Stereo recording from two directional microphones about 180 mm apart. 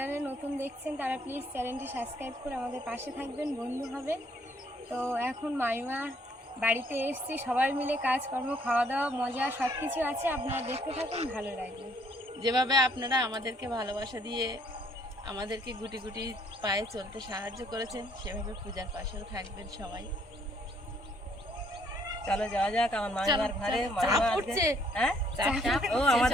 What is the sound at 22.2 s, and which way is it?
Speech, 5° left (ahead or behind).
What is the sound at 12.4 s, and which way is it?
Speech, 20° right (ahead or behind).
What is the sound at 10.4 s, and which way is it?
Speech, 35° right (ahead or behind).